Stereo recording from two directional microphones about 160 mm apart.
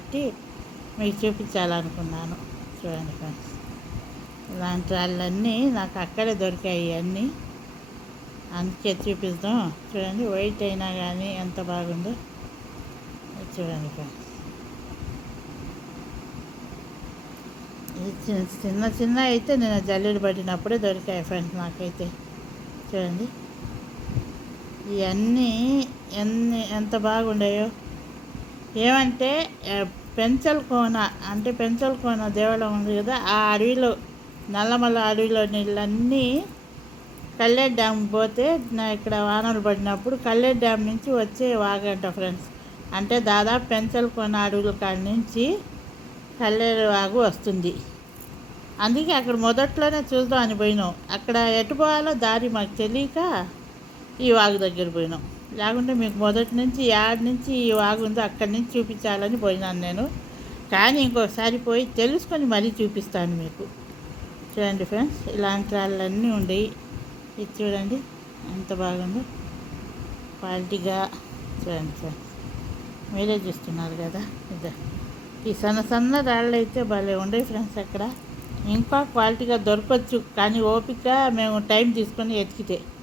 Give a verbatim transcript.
కాబట్టి మీకు చూపించాలనుకున్నాను. చూడండి ఫ్రెండ్స్, ఇలాంటి వాళ్ళన్నీ నాకు అక్కడే దొరికాయి అన్నీ, అందుకే చూపిస్తాం. చూడండి, వైట్ అయినా కానీ ఎంత బాగుందో చూడండి ఫ్రెండ్స్. ఇది చిన్న చిన్న అయితే నేను జల్లెడ పట్టినప్పుడే దొరికాయి ఫ్రెండ్స్ నాకైతే. చూడండి ఇవన్నీ ఎన్ని ఎంత బాగుండాయో. ఏమంటే పెంచల్ కోన అంటే పెంచల్ కోన దేవాలయం ఉంది కదా, ఆ అడవిలో నల్లమల్ల అడవిలో నీళ్ళన్నీ కల్లేరు డ్యామ్ పోతే ఇక్కడ వానలు పడినప్పుడు కల్లేరు డ్యామ్ నుంచి వచ్చే వాగంట ఫ్రెండ్స్. అంటే దాదాపు పెంచల్ కోన అడవుల కాడి నుంచి కల్లేరు వాగు వస్తుంది. అందుకే అక్కడ మొదట్లోనే చూద్దాం అని పోయినాం. అక్కడ ఎటు పోవాలో దారి మాకు తెలియక ఈ వాగు దగ్గర పోయినాం. లేకుంటే మీకు మొదటి నుంచి యాడ్ నుంచి ఈ వాగు ఉందో అక్కడి నుంచి చూపించాలని పోయినాను నేను. కానీ ఇంకొకసారి పోయి తెలుసుకొని మరీ చూపిస్తాను మీకు. చూడండి ఫ్రెండ్స్, ఇలాంటి వాళ్ళన్నీ ఉండేవి. ఇది చూడండి ఎంత బాగుందో క్వాలిటీగా. చూడండి ఫ్రెండ్స్, మీరే చూస్తున్నారు కదా. ఇదే ఈ సన్న సన్న రాళ్ళు అయితే భలే ఉండేవి ఫ్రెండ్స్. అక్కడ ఇంకా క్వాలిటీగా దొరకవచ్చు, కానీ ఓపిక మేము టైం తీసుకొని ఎతికితే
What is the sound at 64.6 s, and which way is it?
A woman's voice, 5° left (ahead or behind).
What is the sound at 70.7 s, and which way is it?
A woman's voice, 10° left (ahead or behind).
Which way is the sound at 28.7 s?
5° left (ahead or behind).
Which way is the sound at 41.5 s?
5° left (ahead or behind).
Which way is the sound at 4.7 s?
Centre (ahead or behind).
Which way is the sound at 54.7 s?
5° left (ahead or behind).